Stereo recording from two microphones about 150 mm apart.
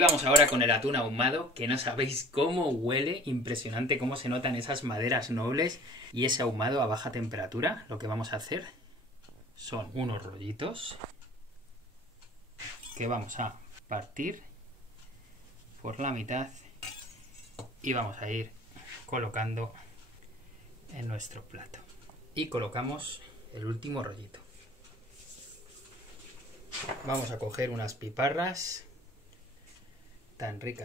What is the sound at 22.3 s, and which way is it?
Speech, 35° right (ahead or behind).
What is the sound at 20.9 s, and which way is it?
Speech, 50° right (ahead or behind).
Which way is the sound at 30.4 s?
20° right (ahead or behind).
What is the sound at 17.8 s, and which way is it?
Speech, 55° right (ahead or behind).